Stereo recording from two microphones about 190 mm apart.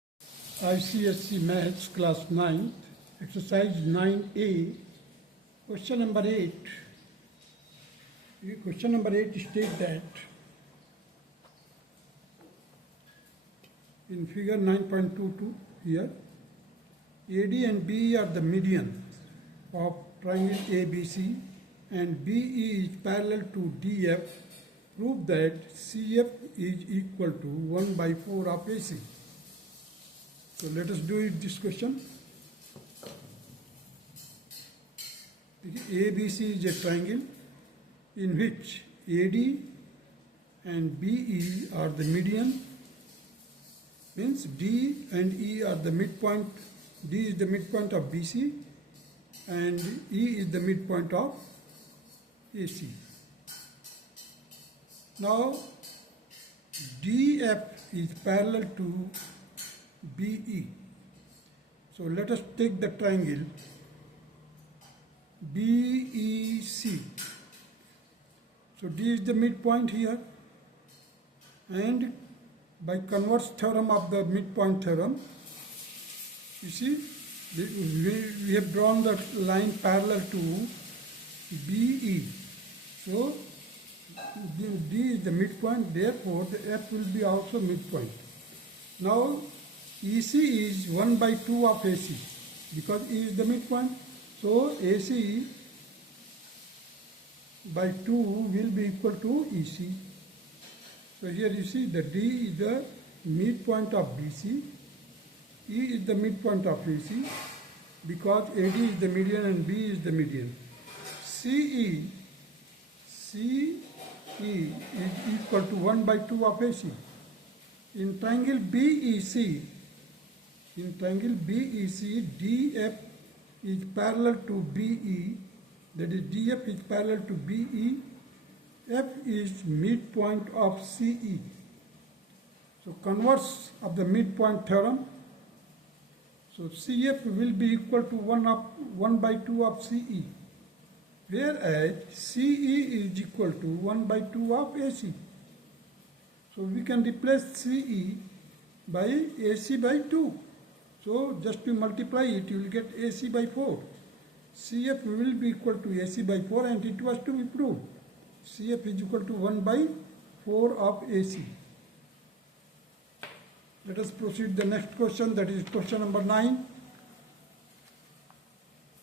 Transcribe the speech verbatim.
I C S E Maths, Class nine, Exercise nine A, Question number eight. Question number eight states that in figure nine point two two here, A D and B E are the medians of triangle A B C and B E is parallel to D F. Prove that C F is equal to one by four of A C. So let us do it this question. A B C is a triangle in which A D and B E are the median, means D and E are the midpoint. D is the midpoint of B C and E is the midpoint of A C. Now D F is parallel to B E. So let us take the triangle B E C. So D is the midpoint here, and by converse theorem of the midpoint theorem, you see we, we have drawn the line parallel to B E. So D is the midpoint, therefore the F will be also midpoint. Now E C is one by two of A C because E is the midpoint. So A C by two will be equal to E C. So here you see that D is the midpoint of B C, E is the midpoint of A C because A D is the median and B is the median. C E, C E is equal to one by two of A C. In triangle B E C, in triangle B E C, D F is parallel to B E, that is D F is parallel to B E, F is midpoint of C E. So converse of the midpoint theorem, so C F will be equal to one of one by two of C E, whereas C E is equal to one by two of A C. So we can replace C E by A C by two. So just to multiply it, you will get A C by four. C F will be equal to A C by four, and it was to be proved. C F is equal to one by four of A C. Let us proceed to the next question, that is question number nine.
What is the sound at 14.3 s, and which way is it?
A man's voice, 65° right (ahead or behind).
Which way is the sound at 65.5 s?
70° right (ahead or behind).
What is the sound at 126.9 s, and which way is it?
Speech, 70° right (ahead or behind).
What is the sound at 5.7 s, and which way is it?
A man's voice, 70° right (ahead or behind).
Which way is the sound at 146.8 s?
70° right (ahead or behind).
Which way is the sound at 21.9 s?
70° right (ahead or behind).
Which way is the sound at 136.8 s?
75° right (ahead or behind).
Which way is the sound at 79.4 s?
70° right (ahead or behind).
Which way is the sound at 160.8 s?
65° right (ahead or behind).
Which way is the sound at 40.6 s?
70° right (ahead or behind).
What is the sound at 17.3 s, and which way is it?
A man's voice, 70° right (ahead or behind).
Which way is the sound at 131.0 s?
90° right.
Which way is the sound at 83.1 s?
60° right (ahead or behind).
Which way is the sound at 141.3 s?
70° right (ahead or behind).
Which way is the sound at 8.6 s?
50° right (ahead or behind).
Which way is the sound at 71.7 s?
70° right (ahead or behind).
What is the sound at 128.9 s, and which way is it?
Speech, 70° right (ahead or behind).